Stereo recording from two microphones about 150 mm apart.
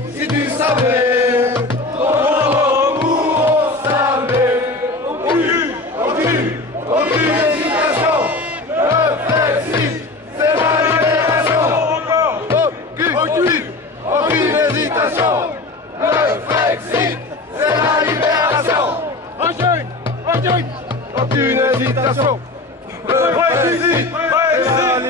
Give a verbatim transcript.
Si tu savais, oh, vous savez, on dit, on dit, on dit l'éducation, le Brexit, c'est la libération. On dit, on dit l'éducation, le Brexit, c'est la libération. Enjoy, enjoy. Aucune hésitation. Le Brexit, c'est la libération.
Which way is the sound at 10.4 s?
20° right (ahead or behind).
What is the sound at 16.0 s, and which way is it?
Battle cry, 20° right (ahead or behind).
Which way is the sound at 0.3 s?
15° right (ahead or behind).